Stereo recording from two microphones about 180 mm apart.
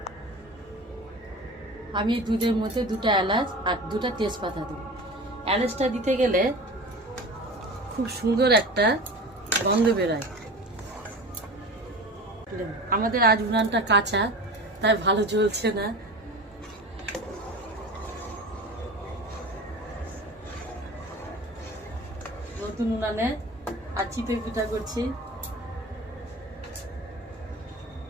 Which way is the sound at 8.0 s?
65° right (ahead or behind).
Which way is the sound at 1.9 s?
25° right (ahead or behind).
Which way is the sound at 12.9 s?
55° right (ahead or behind).